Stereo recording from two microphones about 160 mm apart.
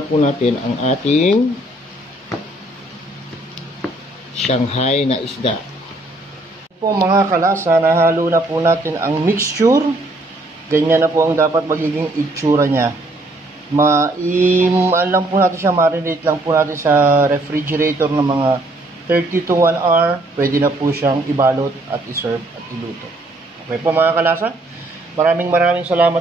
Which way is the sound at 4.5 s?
40° left (ahead or behind).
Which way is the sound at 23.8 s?
10° right (ahead or behind).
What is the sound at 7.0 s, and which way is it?
Speech, 20° right (ahead or behind).